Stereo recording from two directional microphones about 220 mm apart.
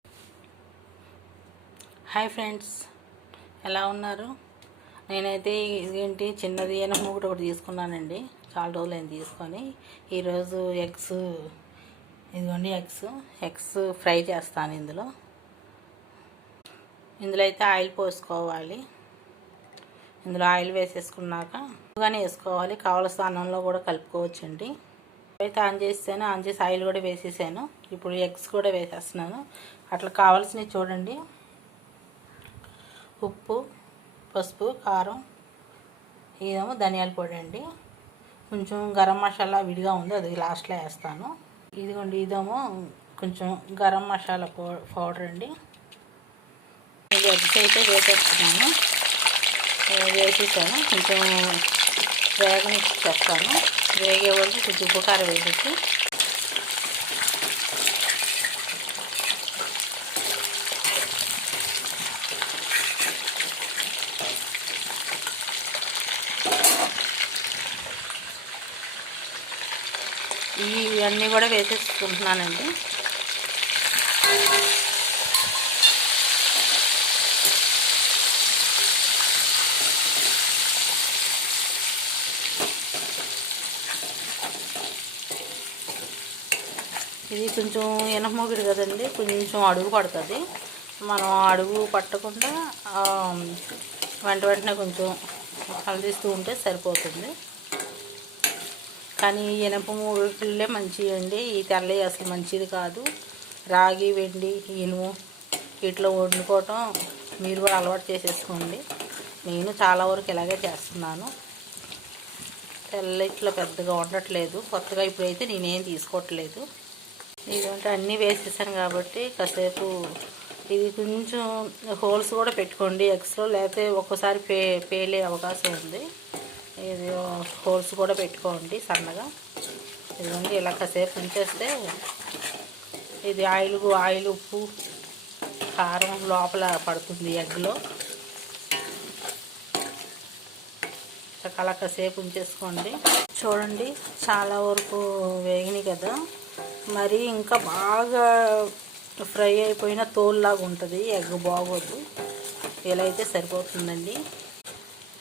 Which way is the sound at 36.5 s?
Centre (ahead or behind).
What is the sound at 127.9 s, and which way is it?
Speech, centre (ahead or behind).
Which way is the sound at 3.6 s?
Centre (ahead or behind).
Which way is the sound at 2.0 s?
Centre (ahead or behind).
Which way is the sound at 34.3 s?
Centre (ahead or behind).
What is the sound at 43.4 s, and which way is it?
Speech, 5° left (ahead or behind).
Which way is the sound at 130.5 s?
Centre (ahead or behind).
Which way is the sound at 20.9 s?
5° left (ahead or behind).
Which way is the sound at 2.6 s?
20° left (ahead or behind).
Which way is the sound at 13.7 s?
Centre (ahead or behind).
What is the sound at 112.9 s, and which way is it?
Speech, centre (ahead or behind).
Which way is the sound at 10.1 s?
5° left (ahead or behind).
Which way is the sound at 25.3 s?
5° left (ahead or behind).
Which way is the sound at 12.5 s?
5° right (ahead or behind).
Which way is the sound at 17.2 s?
5° left (ahead or behind).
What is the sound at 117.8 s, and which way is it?
Speech, centre (ahead or behind).